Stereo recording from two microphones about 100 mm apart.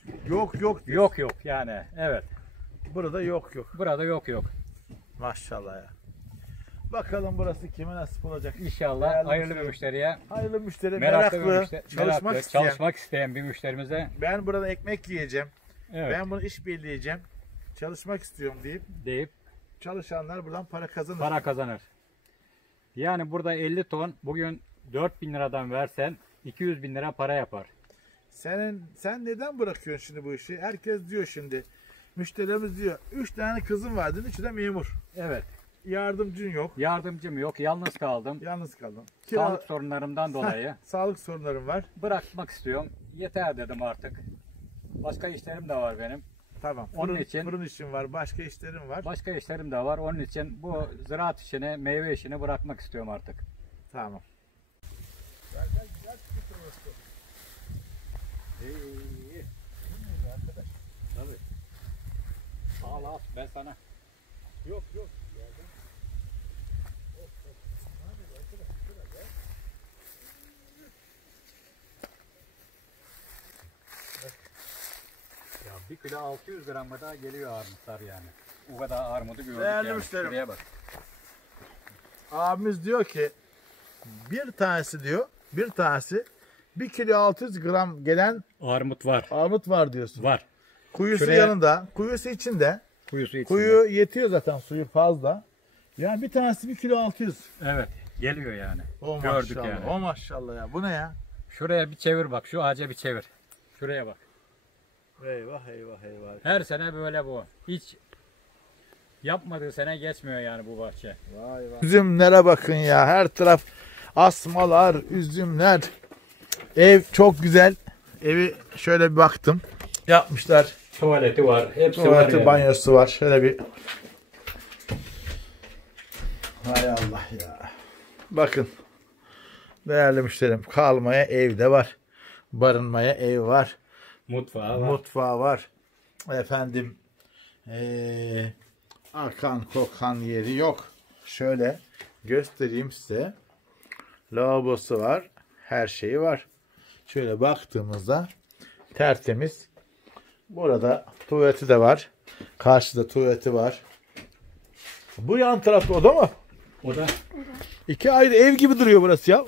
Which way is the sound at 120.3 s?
35° left (ahead or behind).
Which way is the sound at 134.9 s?
20° left (ahead or behind).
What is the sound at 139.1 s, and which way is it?
Speech, 45° left (ahead or behind).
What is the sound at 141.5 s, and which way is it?
Speech, 30° left (ahead or behind).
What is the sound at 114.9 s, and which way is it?
A man's voice, 45° left (ahead or behind).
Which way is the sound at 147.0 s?
90° left.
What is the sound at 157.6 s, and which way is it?
Speech, 50° left (ahead or behind).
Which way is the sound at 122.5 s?
30° left (ahead or behind).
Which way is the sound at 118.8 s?
10° right (ahead or behind).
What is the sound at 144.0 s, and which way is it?
Speech, 15° left (ahead or behind).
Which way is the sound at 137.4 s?
60° left (ahead or behind).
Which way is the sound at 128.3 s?
5° right (ahead or behind).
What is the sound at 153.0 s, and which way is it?
Speech, 90° left.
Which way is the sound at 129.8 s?
25° right (ahead or behind).